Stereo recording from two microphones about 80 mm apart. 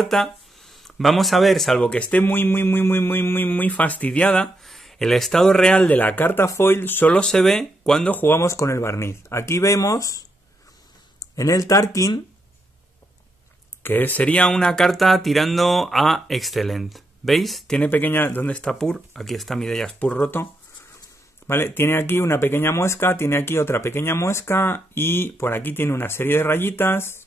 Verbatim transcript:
vamos a ver, salvo que esté muy, muy, muy, muy, muy, muy, muy fastidiada, el estado real de la carta foil solo se ve cuando jugamos con el barniz. Aquí vemos en el Tarkin que sería una carta tirando a excelente. ¿Veis? Tiene pequeña... ¿Dónde está Pur? Aquí está mi Dejas Pur roto. ¿Vale? Tiene aquí una pequeña muesca, tiene aquí otra pequeña muesca y por aquí tiene una serie de rayitas.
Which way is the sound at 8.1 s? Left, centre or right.
Left.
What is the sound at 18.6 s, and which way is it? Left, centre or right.
Speech, centre.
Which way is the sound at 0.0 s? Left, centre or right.
Centre.